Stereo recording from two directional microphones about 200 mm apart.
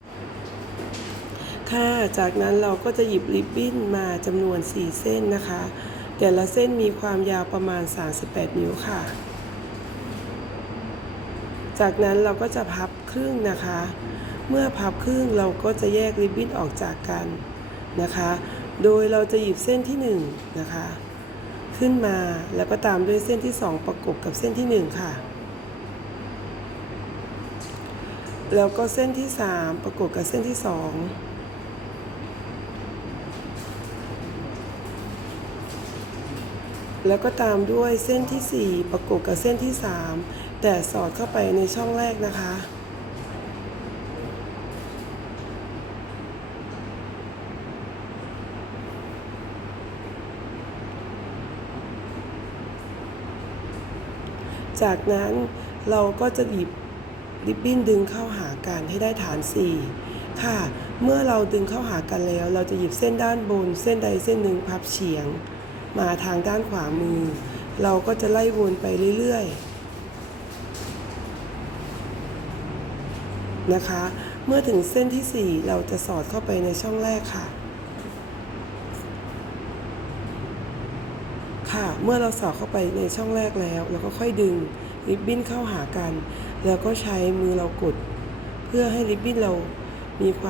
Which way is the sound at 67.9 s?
15° right (ahead or behind).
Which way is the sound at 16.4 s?
10° right (ahead or behind).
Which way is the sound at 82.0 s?
10° right (ahead or behind).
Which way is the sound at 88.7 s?
10° right (ahead or behind).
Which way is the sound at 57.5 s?
15° right (ahead or behind).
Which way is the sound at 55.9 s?
15° right (ahead or behind).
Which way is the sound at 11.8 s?
15° right (ahead or behind).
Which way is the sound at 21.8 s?
15° right (ahead or behind).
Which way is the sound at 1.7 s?
15° right (ahead or behind).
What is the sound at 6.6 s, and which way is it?
Speech, 15° right (ahead or behind).